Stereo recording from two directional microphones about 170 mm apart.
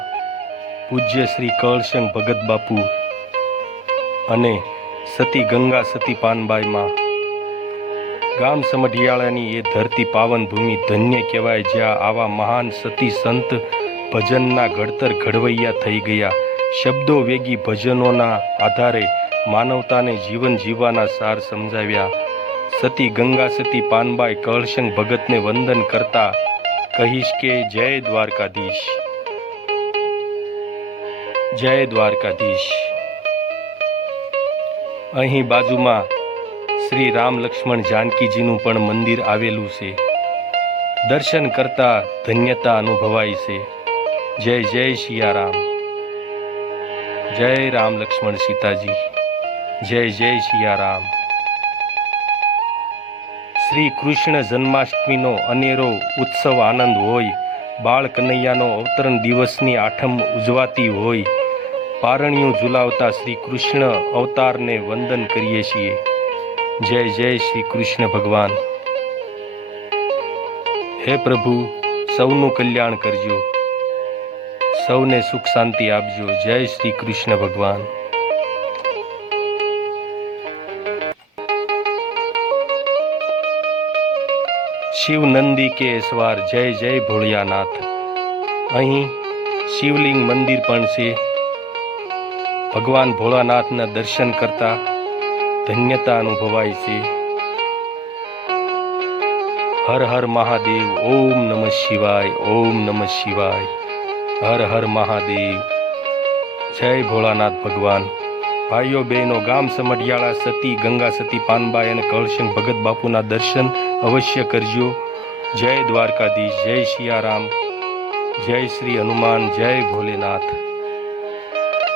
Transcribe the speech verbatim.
પૂજ્ય શ્રી કળશંગ ભગત બાપુ અને સતી ગંગા સતી પાનબાઈમાં ગામ સમઢિયાળાની એ ધરતી પાવન ભૂમિ ધન્ય કહેવાય, જ્યાં આવા મહાન સતી સંત ભજનના ઘડતર ઘડવૈયા થઈ ગયા. શબ્દો વેગી ભજનોના આધારે માનવતાને જીવન જીવવાના સાર સમજાવ્યા. સતી ગંગા સતી પાનબાઈ કળશંગ ભગતને વંદન કરતા કહીશ કે જય દ્વારકાધીશ, જય દ્વારકાધીશ. અહીં બાજુમાં શ્રી રામ લક્ષ્મણ જાનકીજીનું પણ મંદિર આવેલું છે. દર્શન કરતા ધન્યતા અનુભવાય છે. જય જય સિયારામ, જય રામ લક્ષ્મણ સીતાજી, જય જય સિયારામ. શ્રી કૃષ્ણ જન્માષ્ટમીનો અનેરો ઉત્સવ આનંદ હોય, બાળ કનૈયાનો અવતરણ દિવસની આઠમ ઉજવાતી હોય, પારણિયું ઝુલાવતા શ્રી કૃષ્ણ અવતારને વંદન કરીએ છીએ. જય જય શ્રી કૃષ્ણ ભગવાન. હે પ્રભુ, સૌનું કલ્યાણ કરજો, સૌને સુખ શાંતિ આપજો. જય શ્રી કૃષ્ણ ભગવાન. શિવ નંદી કે એસવાર, જય જય ભોળિયાનાથ. અહીં શિવલિંગ મંદિર પણ છે. ભગવાન ભોળાનાથના દર્શન કરતા ધન્યતા અનુભવાય છે. હર હર મહાદેવ. ઓમ નમઃ શિવાય, ઓમ નમઃ શિવાય. હર હર મહાદેવ. જય ભોળાનાથ ભગવાન. ભાઈઓ બહેનો, ગામ સમઢિયાળા સતી ગંગા સતી પાનબાઈ અને કળશંગ ભગત બાપુના દર્શન અવશ્ય કરજો. જય દ્વારકાધીશ, જય સિયારામ, જય શ્રી હનુમાન, જય ભોલેનાથ.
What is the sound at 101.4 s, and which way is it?
Music, 20° right (ahead or behind).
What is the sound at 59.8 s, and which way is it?
Speech, 5° left (ahead or behind).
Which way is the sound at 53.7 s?
5° left (ahead or behind).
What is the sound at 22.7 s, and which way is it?
Speech, 40° right (ahead or behind).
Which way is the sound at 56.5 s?
Centre (ahead or behind).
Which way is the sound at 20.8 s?
5° left (ahead or behind).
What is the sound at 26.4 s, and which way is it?
Speech, 40° right (ahead or behind).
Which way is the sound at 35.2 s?
Centre (ahead or behind).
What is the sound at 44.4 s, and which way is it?
Speech, centre (ahead or behind).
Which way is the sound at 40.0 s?
40° right (ahead or behind).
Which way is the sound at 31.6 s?
Centre (ahead or behind).